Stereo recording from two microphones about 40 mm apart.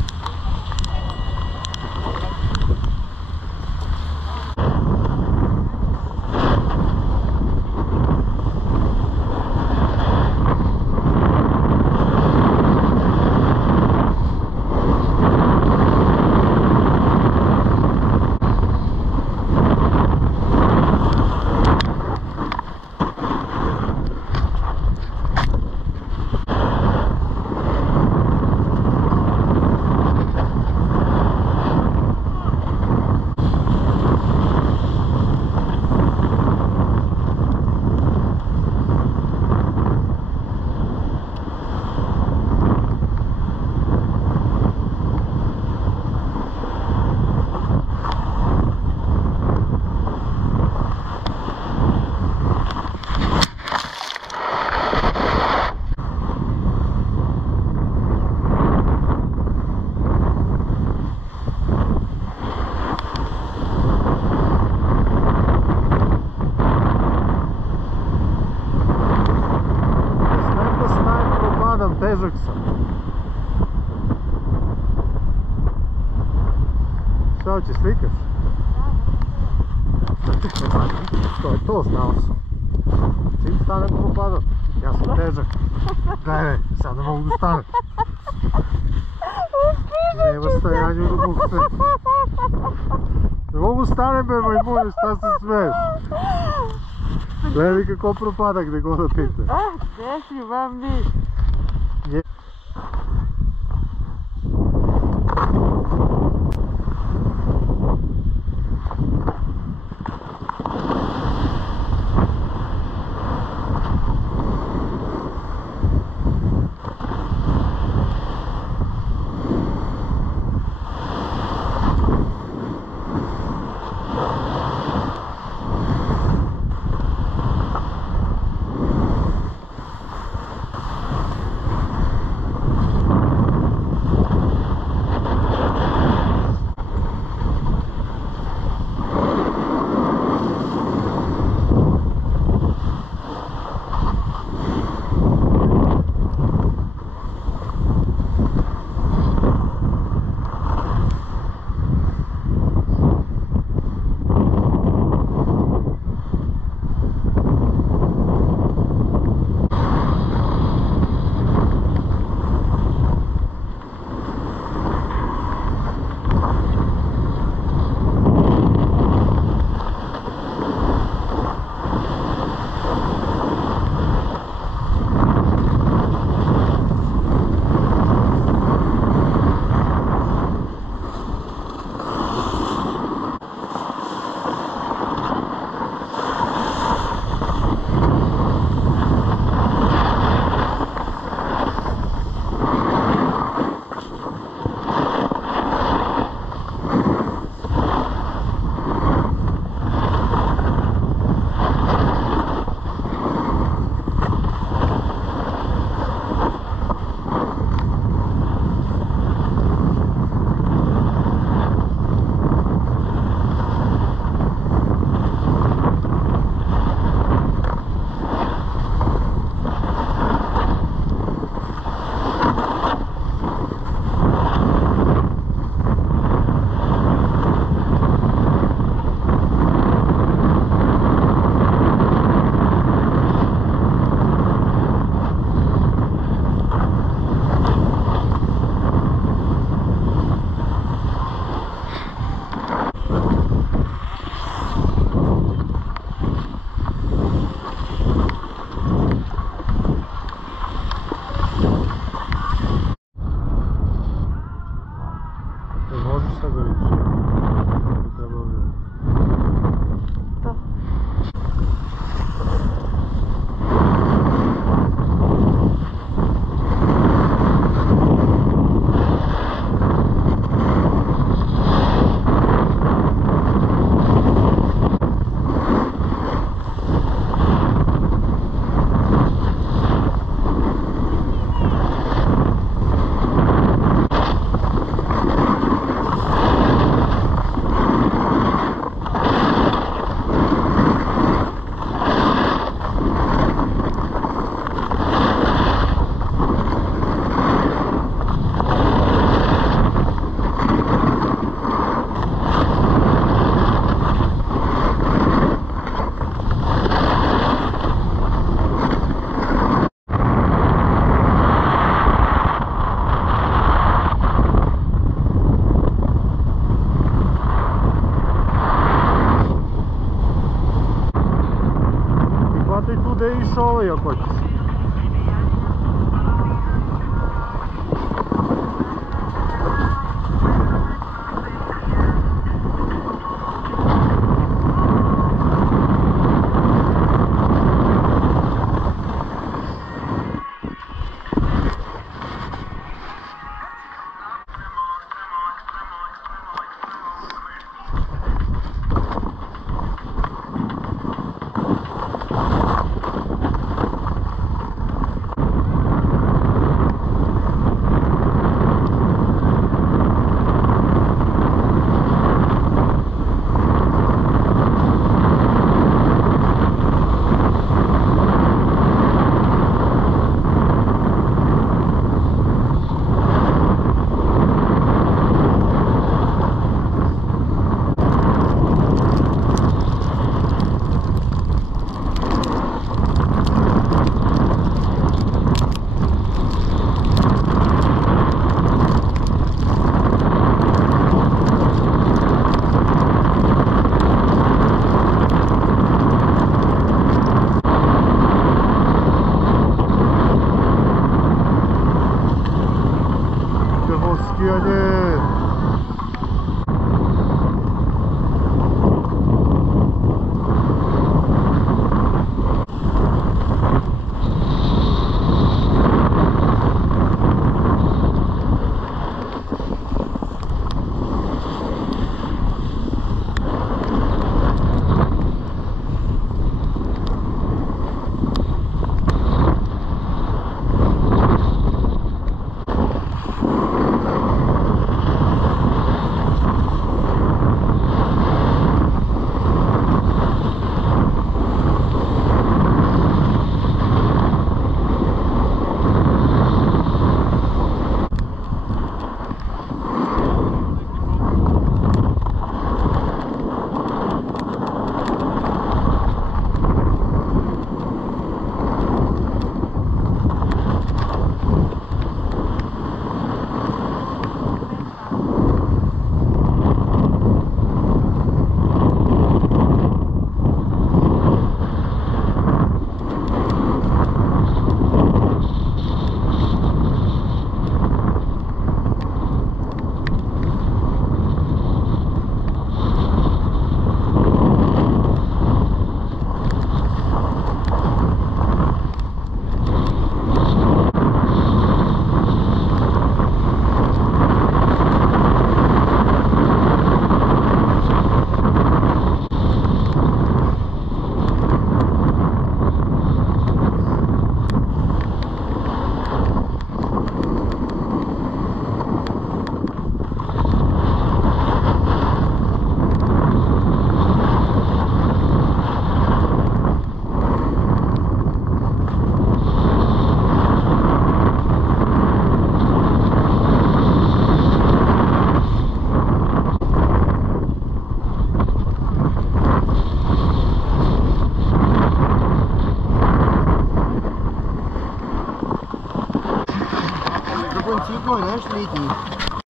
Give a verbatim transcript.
Тежък съм. Що, че сликаш? Що е то, знал съм. Че им стане да попадат. Аз съм тежък. Дай бе, сега не мога да стане. Не е възстояние да мога се. Не мога да стане бе, маймуне, ще се смееш. Гледай какво пропадах, не го да пита. А, де си, мамби? Yeah. Туди йшов якось. Цветной, знаешь, летний.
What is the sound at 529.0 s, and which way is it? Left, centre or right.
Boat, centre.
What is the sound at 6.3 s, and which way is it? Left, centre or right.
Boat, centre.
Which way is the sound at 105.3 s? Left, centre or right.
Right.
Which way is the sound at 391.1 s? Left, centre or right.
Centre.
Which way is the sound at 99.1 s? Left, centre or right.
Centre.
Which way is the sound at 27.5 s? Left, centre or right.
Right.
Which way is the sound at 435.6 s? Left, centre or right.
Centre.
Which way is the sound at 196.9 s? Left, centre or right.
Left.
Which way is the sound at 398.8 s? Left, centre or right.
Centre.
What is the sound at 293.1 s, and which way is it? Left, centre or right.
Vehicle, right.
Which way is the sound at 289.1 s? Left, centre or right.
Centre.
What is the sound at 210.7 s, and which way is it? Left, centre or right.
Vehicle, centre.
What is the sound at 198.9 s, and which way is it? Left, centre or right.
Boat, left.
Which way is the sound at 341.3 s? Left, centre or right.
Left.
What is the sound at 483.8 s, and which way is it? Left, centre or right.
Vehicle, centre.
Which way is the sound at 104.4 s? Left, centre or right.
Centre.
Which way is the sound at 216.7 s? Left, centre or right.
Centre.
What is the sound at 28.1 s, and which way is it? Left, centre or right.
Vehicle, centre.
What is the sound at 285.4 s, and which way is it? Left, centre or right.
Vehicle, right.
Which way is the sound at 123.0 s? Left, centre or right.
Right.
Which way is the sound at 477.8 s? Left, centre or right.
Centre.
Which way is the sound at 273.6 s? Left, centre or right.
Centre.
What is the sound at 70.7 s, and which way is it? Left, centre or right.
Vehicle, right.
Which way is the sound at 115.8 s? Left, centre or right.
Left.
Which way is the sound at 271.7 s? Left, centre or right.
Centre.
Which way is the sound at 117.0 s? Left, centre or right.
Centre.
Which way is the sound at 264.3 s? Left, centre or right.
Right.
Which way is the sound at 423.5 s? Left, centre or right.
Centre.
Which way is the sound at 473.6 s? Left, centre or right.
Right.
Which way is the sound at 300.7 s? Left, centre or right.
Right.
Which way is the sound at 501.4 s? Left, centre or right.
Centre.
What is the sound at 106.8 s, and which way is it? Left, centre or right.
Wind noise, right.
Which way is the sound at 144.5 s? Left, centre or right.
Right.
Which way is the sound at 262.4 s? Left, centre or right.
Left.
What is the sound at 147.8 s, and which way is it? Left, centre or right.
Wind noise, right.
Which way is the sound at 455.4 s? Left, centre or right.
Right.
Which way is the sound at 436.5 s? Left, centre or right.
Centre.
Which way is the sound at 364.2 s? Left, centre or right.
Centre.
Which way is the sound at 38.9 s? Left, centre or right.
Centre.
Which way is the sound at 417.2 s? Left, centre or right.
Centre.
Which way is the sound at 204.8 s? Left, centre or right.
Centre.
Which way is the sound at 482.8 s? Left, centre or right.
Centre.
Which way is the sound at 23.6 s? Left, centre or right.
Right.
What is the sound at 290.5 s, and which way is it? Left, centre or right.
Vehicle, right.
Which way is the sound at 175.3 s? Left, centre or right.
Centre.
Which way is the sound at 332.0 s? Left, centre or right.
Right.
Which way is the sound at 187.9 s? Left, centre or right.
Left.